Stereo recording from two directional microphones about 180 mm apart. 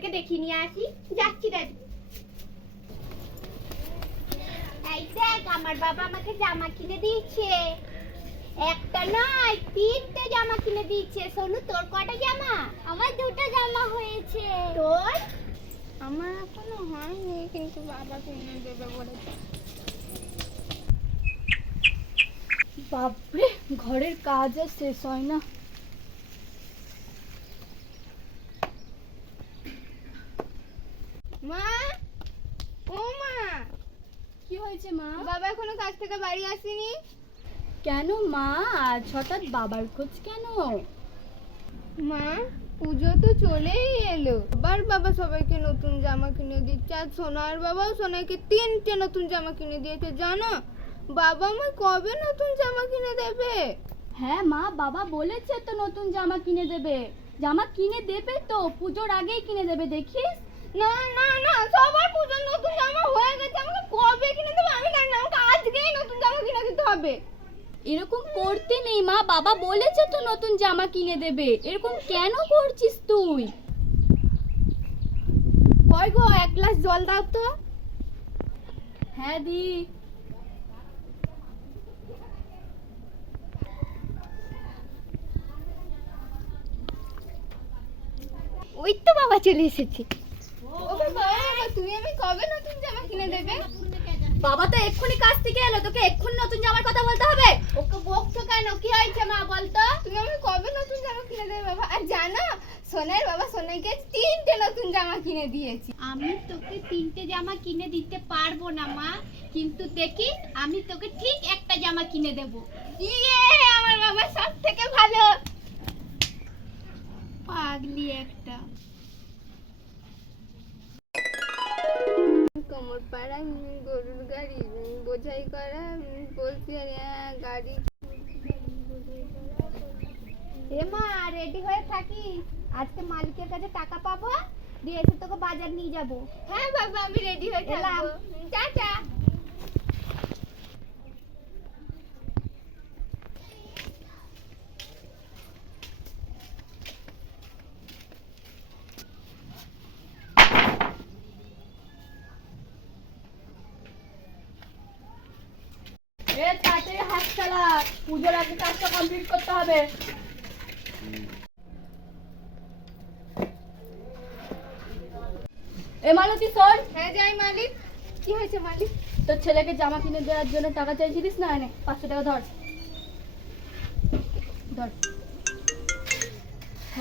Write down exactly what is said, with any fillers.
দেখি নিয়ে আসি, যাচ্ছি দাদি। এই দেখ আমার বাবা আমাকে জামা কিনে দিয়েছে, একটা নয় তিনটে জামা কিনে দিয়েছে। সোনু তোর কটা জামা? আমার দুটো জামা হয়েছে। তোর? আমার এখনো হয়নি, কিন্তু বাবা কিনে দেবে বলেছে। বাপরে, ঘরের কাজ আর শেষ হয় না। মা, ও মা, কি হয়েছে মা? বাবা এখনো কাজ থেকে বাড়ি আসেনি। কেন মা, আজ হঠাৎ বাবার খোঁজ কেন? মা, পুজো তো চলেই এলো, আবার বাবা সবাইকে নতুন জামা কিনে দিচ্ছে। আর সোনার বাবাও সোনাকে তিনটে নতুন জামা কিনে দিয়েছে জানো। বাবা আমায় কবে নতুন জামা কিনে দেবে? হ্যাঁ মা, বাবা বলেছে তো নতুন জামা কিনে দেবে। জামা কিনে দেবে তো, পুজোর আগেই কিনে দেবে, দেখিস। না না না, সবার পুজোর নতুন জামা হয়ে গেছে, আমাকে কবে কিনে দেবে আমি জানি না, আমাকে আজকেই নতুন জামা কিনে দিতে হবে। এরকম করতে নেই মা, বাবা বলেছে তো নতুন জামা কিনে দেবে, এরকম কেন করছিস তুই? কই গো, এক গ্লাস জল দাও তো। হ্যাঁ দি। ওই তো বাবা চলে এসেছে। তুমি আমি কবে নতুন জামা কিনে দেবে? বাবা তো এক্ষুনি কাজ থেকে এলো, তোকে এক্ষুনি নতুন জামার কথা বলতে হবে? ওকে বকছো কেন, কি হয়েছে মা বলতো? তুমি আমি কবে নতুন জামা কিনে দেবে বাবা? আর জানো সোনার বাবা সোনাকে তিনটে নতুন জামা কিনে দিয়েছি। আমি তোকে তিনটে জামা কিনে দিতে পারবো না মা, কিন্তু দেখিস আমি তোকে ঠিক একটা জামা কিনে দেবো। ইয়ে, আমার বাবা সব থেকে ভালো। পাগলি একটা। কোমর পাড়া গরুর গাড়ি বোঝাই করা বলছি, গাড়ি। এ মা, রেডি হয়ে থাকিস, আজকে মালিকের কাছে টাকা পাবো, দিয়ে এসে তোকে বাজার নিয়ে যাবো। হ্যাঁ বাবা, আমি রেডি হয়ে গেলাম। টাটা। পুজোর আগে কাজটা কমপ্লিট করতে হবে। এ মালতী শোন। হ্যাঁ যাই মালিক। কি হয়েছে মালিক? তোর ছেলেকে জামা কিনে দেওয়ার জন্য টাকা চাইছিলিস না, এনে পাঁচশো টাকা ধর ধর।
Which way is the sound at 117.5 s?
10° left (ahead or behind).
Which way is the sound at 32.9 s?
10° left (ahead or behind).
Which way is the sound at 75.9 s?
35° left (ahead or behind).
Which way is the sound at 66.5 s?
30° left (ahead or behind).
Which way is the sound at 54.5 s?
20° left (ahead or behind).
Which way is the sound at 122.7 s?
20° left (ahead or behind).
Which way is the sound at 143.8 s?
5° left (ahead or behind).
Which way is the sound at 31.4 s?
20° left (ahead or behind).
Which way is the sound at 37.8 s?
25° left (ahead or behind).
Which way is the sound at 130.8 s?
15° left (ahead or behind).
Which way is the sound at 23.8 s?
25° left (ahead or behind).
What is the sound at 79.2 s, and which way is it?
Speech, 15° left (ahead or behind).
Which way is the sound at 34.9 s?
10° left (ahead or behind).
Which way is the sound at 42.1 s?
40° left (ahead or behind).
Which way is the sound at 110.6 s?
5° left (ahead or behind).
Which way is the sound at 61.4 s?
30° left (ahead or behind).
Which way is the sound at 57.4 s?
25° left (ahead or behind).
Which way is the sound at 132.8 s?
15° left (ahead or behind).